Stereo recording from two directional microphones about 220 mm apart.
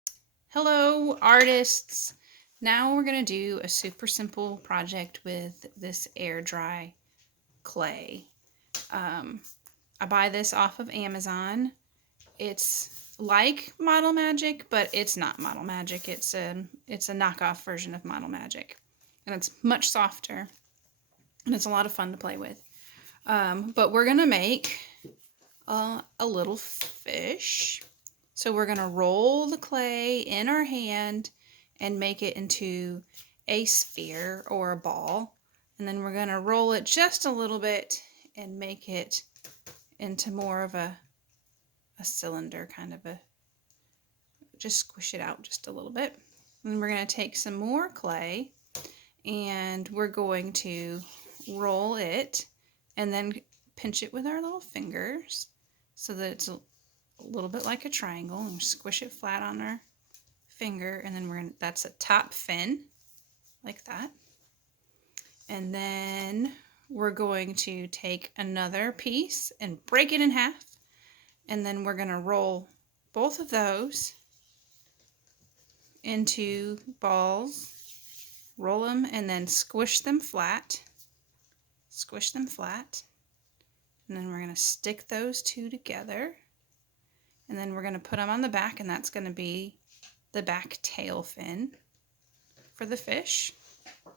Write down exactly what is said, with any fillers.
Hello, artists. Now we're going to do a super simple project with this air dry clay. Um, I buy this off of Amazon. It's like Model Magic, but it's not Model Magic. It's a, it's a knockoff version of Model Magic. And it's much softer. And it's a lot of fun to play with. Um, but we're going to make uh, a little fish. So we're going to roll the clay in our hand and make it into a sphere or a ball. And then we're going to roll it just a little bit and make it into more of a, a cylinder, kind of a, just squish it out just a little bit. And we're going to take some more clay and we're going to roll it and then pinch it with our little fingers so that it's a a little bit like a triangle, and squish it flat on our finger, and then we're gonna, that's a top fin like that. And then we're going to take another piece and break it in half, and then we're going to roll both of those into balls, roll them, and then squish them flat, squish them flat, and then we're going to stick those two together. And then we're going to put them on the back, and that's going to be the back tail fin for the fish.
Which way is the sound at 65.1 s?
45° right (ahead or behind).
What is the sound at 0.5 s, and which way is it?
A woman's voice, 40° right (ahead or behind).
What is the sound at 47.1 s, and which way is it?
Speech, 45° right (ahead or behind).